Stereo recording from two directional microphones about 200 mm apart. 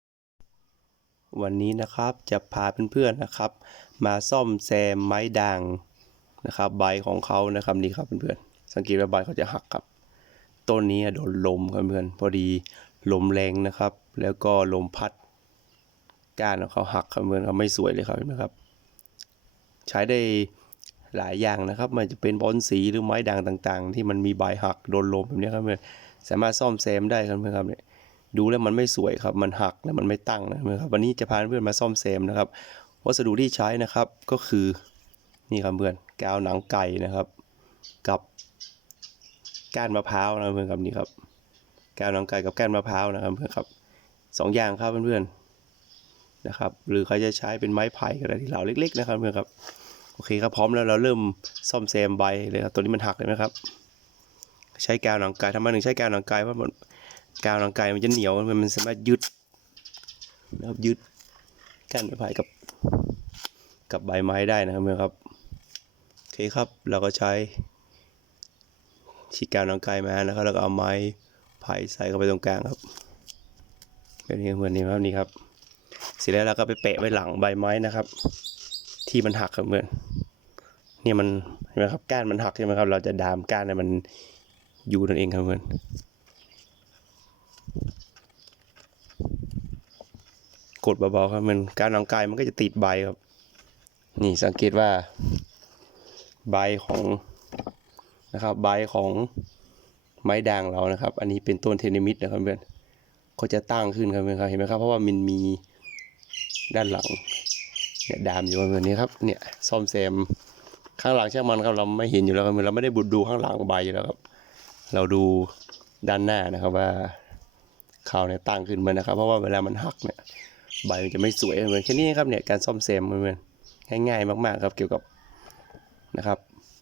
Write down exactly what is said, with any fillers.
วันนี้นะครับจะพาเพื่อนๆนะครับมาซ่อมแซมไม้ด่างนะครับใบของเขานะครับนี่ครับเพื่อนๆสังเกตว่าใบเขาจะหักครับต้นนี้โดนลมครับเพื่อนพอดีลมแรงนะครับแล้วก็ลมพัดก้านของเขาหักครับเพื่อนเขาไม่สวยเลยครับนะครับใช้ได้หลายอย่างนะครับมันจะเป็นบอนสีหรือไม้ด่างต่างๆที่มันมีใบหักโดนลมแบบนี้ครับเพื่อนสามารถซ่อมแซมได้ครับเพื่อนครับเนี่ยดูแล้วมันไม่สวยครับมันหักแล้วมันไม่ตั้งนะครับวันนี้จะพาเพื่อนมาซ่อมแซมนะครับวัสดุที่ใช้นะครับก็คือนี่ครับเพื่อนกาวหนังไก่นะครับกับก้านมะพร้าวนะเพื่อนครับนี่ครับกาวหนังไก่กับก้านมะพร้าวนะครับเพื่อนครับสองอย่างครับเพื่อนๆนะครับหรือเขาจะใช้เป็นไม้ไผ่อะไรที่เหลาเล็กๆนะครับเพื่อนครับโอเคครับพร้อมแล้วเราเริ่มซ่อมแซมใบเลยครับตัวนี้มันหักเลยนะครับใช้กาวหนังไก่ทำไมถึงใช้กาวหนังไก่เพราะมันกาวหนังไก่มันจะเหนียวมันสามารถยึดนะครับยึดก้านไม้ไผ่กับกับใบไม้ได้นะครับเพื่อนครับโอเคครับเราก็ใช้ฉีกกาวหนังไก่มานะครับแล้วก็เอาไม้ไผ่ใส่เข้าไปตรงกลางครับแบบนี้เหมือนนี้ครับนี่ครับเสร็จแล้วเราก็ไปแปะไว้หลังใบไม้นะครับที่มันหักครับเพื่อนเนี่ยมันเห็นไหมครับก้านมันหักใช่ไหมครับเราจะดามก้านให้มันอยู่นั่นเองครับเพื่อนกดเบาๆครับมันการหนังไก่มันก็จะติดใบครับนี่สังเกตว่าใบของนะครับใบของไม้ด่างเรานะครับอันนี้เป็นต้นเทนนิมิตนะครับเพื่อนเขาจะตั้งขึ้นครับเพื่อนเห็นไหมครับเพราะว่ามันมีด้านหลังเนี่ยดามอยู่แบบนี้ครับเนี่ยซ่อมแซมข้างหลังช่างมันครับเราไม่เห็นอยู่แล้วครับเราไม่ได้บุดดูข้างหลังใบอยู่แล้วครับเราดูด้านหน้านะครับว่าเขาเนี่ยตั้งขึ้นมานะครับเพราะว่าเวลามันหักเนี่ยใบมันจะไม่สวยเหมือนแค่นี้ครับเนี่ยการซ่อมแซมมันง่ายๆมากๆครับเกี่ยวกับนะครับ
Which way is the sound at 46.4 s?
30° right (ahead or behind).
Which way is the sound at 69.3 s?
30° right (ahead or behind).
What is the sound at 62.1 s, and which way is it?
Speech, 35° right (ahead or behind).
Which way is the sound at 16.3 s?
35° right (ahead or behind).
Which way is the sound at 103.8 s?
20° right (ahead or behind).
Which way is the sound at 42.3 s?
30° right (ahead or behind).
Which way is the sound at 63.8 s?
30° right (ahead or behind).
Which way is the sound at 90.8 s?
40° right (ahead or behind).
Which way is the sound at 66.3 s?
30° right (ahead or behind).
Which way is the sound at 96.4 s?
25° right (ahead or behind).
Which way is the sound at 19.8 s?
30° right (ahead or behind).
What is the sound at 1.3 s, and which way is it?
Speech, 25° right (ahead or behind).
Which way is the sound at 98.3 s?
20° right (ahead or behind).